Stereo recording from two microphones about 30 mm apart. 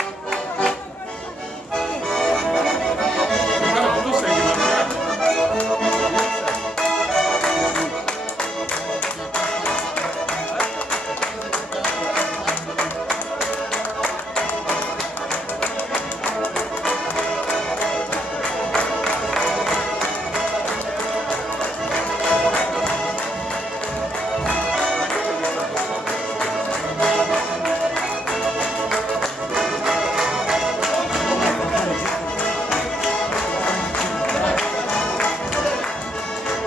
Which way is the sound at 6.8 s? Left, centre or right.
Left.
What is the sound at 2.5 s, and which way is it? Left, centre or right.
Accordion, centre.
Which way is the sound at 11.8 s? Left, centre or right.
Left.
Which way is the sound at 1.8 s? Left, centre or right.
Centre.